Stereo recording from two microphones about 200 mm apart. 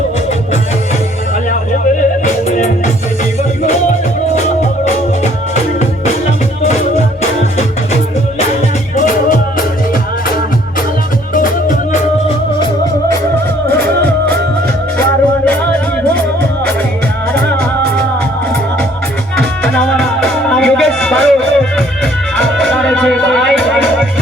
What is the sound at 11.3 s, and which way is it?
Music, 40° left (ahead or behind).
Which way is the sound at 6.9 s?
35° left (ahead or behind).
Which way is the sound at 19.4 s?
5° left (ahead or behind).